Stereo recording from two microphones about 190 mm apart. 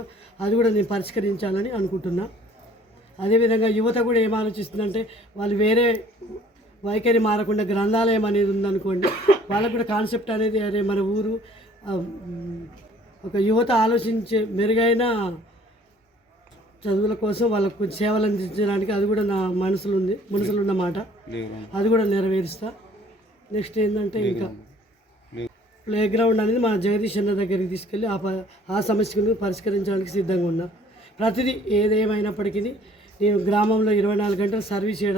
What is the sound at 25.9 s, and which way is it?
A man's voice, 30° left (ahead or behind).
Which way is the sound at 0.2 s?
30° left (ahead or behind).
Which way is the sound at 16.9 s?
30° left (ahead or behind).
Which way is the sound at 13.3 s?
25° left (ahead or behind).